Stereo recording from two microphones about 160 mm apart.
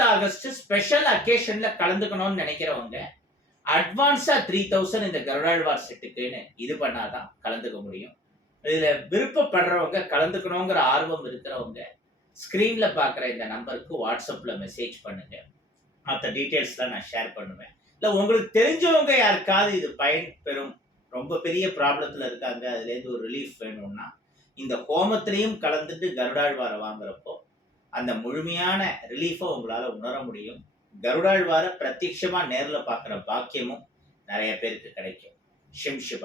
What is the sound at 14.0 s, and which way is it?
Speech, 15° left (ahead or behind).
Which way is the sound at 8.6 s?
15° left (ahead or behind).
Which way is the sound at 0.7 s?
15° left (ahead or behind).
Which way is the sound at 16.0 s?
15° left (ahead or behind).